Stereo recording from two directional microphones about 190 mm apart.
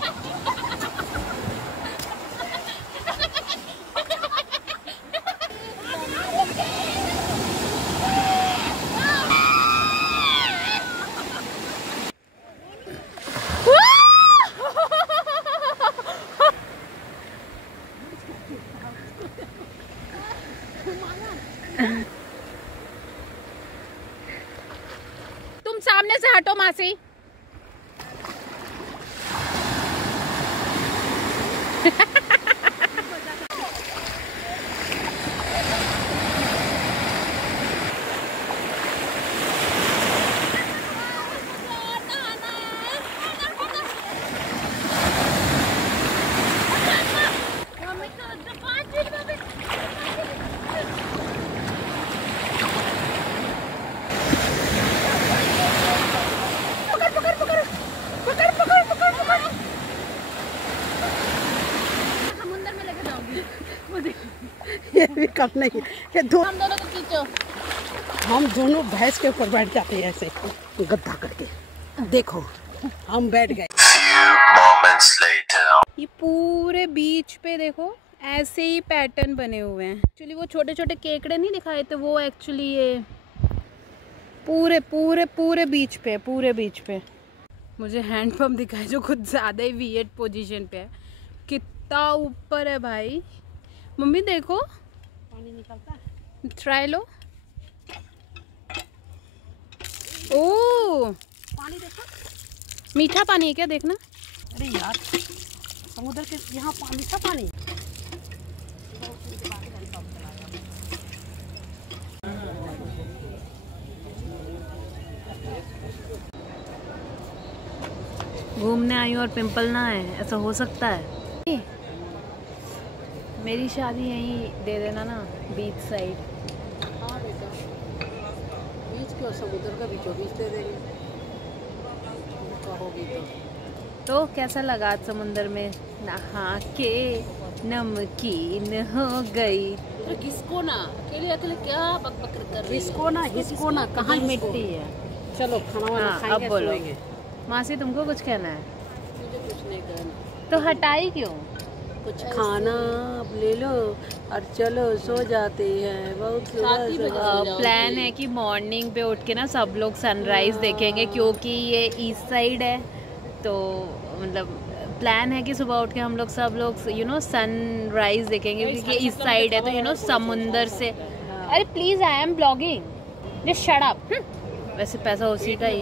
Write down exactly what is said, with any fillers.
तुम सामने से हटो मासी। ये भी कम नहीं कि दो हम दोनों को खींचो। हम दोनों भैंस के ऊपर बैठ जाते हैं ऐसे गद्दा करके। देखो हम बैठ गए। ये पूरे बीच पे देखो ऐसे ही पैटर्न बने हुए हैं। एक्चुअली वो छोटे छोटे केकड़े नहीं दिखाए थे, वो एक्चुअली ये पूरे पूरे पूरे बीच पे पूरे बीच पे मुझे हैंडपम्प दिखाए जो खुद ज़्यादा ही वियर्ड पोजीशन पे है। कितना ऊपर है भाई। मम्मी देखो पानी निकलता है, ट्राई लो। ओ पानी देखो, मीठा पानी है क्या देखना। अरे यार समुद्र के यहाँ मीठा पानी। घूमने आई और पिंपल ना है, ऐसा हो सकता है। मेरी शादी यहीं दे देना ना, बीच साइड। हाँ बेटा, बीच के और समुद्र का बीचों बीच दे देंगे कहोगी तो। तो कैसा लगा समुद्र में नहा के? नमकीन हो गई। तो किसको ना अकेले अकेले क्या बक बक कर रही है? किसको ना किसको ना कहाँ मिट्टी है। चलो खाना वाना खाएंगे, अब बोलोगे। मासी तुमको कुछ कहना है? मुझे कुछ नहीं कहना। तो हटाई क्यों? कुछ खाना अब ले लो और चलो सो जाते हैं। बहुत प्लान है कि मॉर्निंग पे उठ के ना सब लोग सनराइज देखेंगे, क्योंकि ये ईस्ट साइड है। तो मतलब प्लान है कि सुबह उठ के हम लोग सब लोग यू नो सनराइज देखेंगे, क्योंकि ईस्ट साइड है तो यू नो समुंदर से। अरे please I am blogging, just shut up. वैसे पैसा उसी का ही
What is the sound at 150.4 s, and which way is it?
Speech, 10° right (ahead or behind).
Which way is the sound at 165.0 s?
5° right (ahead or behind).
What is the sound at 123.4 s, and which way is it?
Speech, 5° right (ahead or behind).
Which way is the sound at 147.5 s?
15° right (ahead or behind).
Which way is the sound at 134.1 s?
15° right (ahead or behind).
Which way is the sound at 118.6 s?
5° left (ahead or behind).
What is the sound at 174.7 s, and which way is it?
Speech, 5° right (ahead or behind).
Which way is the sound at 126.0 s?
55° left (ahead or behind).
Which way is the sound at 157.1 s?
10° right (ahead or behind).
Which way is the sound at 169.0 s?
Centre (ahead or behind).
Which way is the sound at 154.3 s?
5° right (ahead or behind).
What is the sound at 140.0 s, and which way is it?
A woman's voice, 25° left (ahead or behind).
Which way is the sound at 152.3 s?
Centre (ahead or behind).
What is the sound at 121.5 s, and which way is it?
Speech, 15° right (ahead or behind).